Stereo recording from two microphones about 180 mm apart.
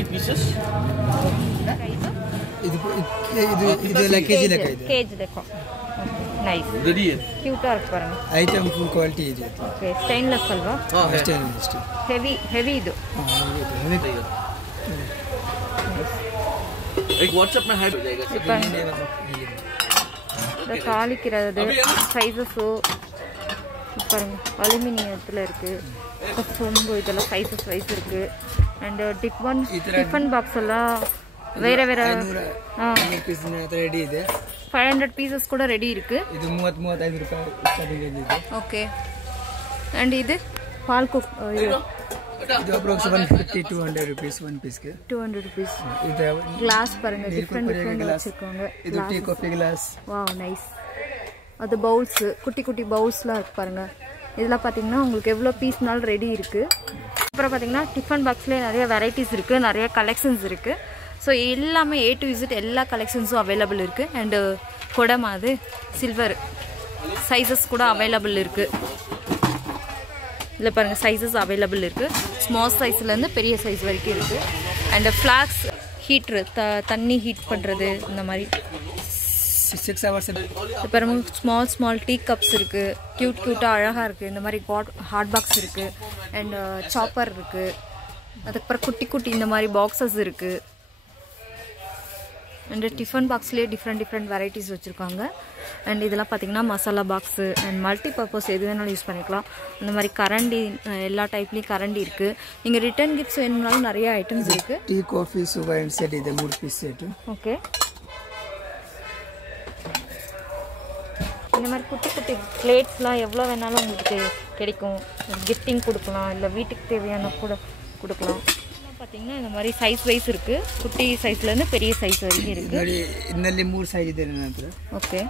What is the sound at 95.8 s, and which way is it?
Speech, 15° right (ahead or behind).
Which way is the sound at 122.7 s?
60° right (ahead or behind).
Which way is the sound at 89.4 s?
5° right (ahead or behind).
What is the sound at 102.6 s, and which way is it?
Speech, 5° left (ahead or behind).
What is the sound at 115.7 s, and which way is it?
Speech, centre (ahead or behind).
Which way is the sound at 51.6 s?
10° left (ahead or behind).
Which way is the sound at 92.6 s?
5° right (ahead or behind).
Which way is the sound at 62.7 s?
5° left (ahead or behind).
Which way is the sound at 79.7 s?
60° left (ahead or behind).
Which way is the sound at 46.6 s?
15° left (ahead or behind).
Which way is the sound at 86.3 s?
15° right (ahead or behind).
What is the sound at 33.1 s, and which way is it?
Dishes, 50° right (ahead or behind).